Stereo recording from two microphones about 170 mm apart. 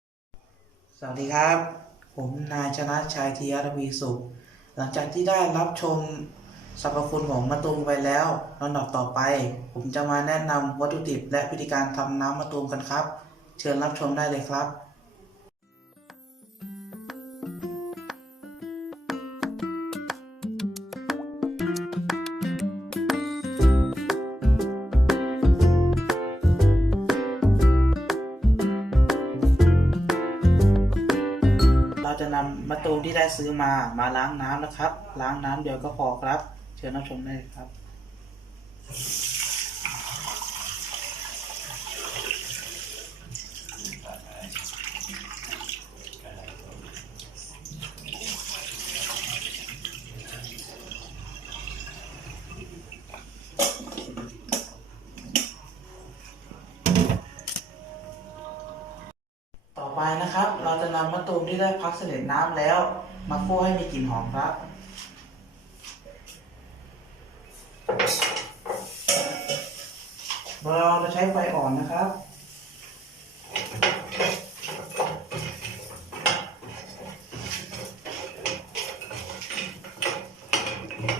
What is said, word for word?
สวัสดีครับผมนายชนะชัยธีรวีสุขหลังจากที่ได้รับชมสรรพคุณของมะตูมไปแล้วลำดับต่อไปผมจะมาแนะนำวัตถุดิบและวิธีการทำน้ำมะตูมกันครับเชิญรับชมได้เลยครับเราจะนำมะตูมที่ได้ซื้อมามาล้างน้ำนะครับล้างน้ำเดียวก็พอครับเชิญรับชมได้เลยครับต่อไปนะครับเราจะนำมะตูมที่ได้พักเสด็จน้ำแล้วมาคั่วให้มีกลิ่นหอมครับเราจะใช้ไฟอ่อนนะครับ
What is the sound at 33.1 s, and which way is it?
Speech, 20° left (ahead or behind).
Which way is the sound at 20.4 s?
Centre (ahead or behind).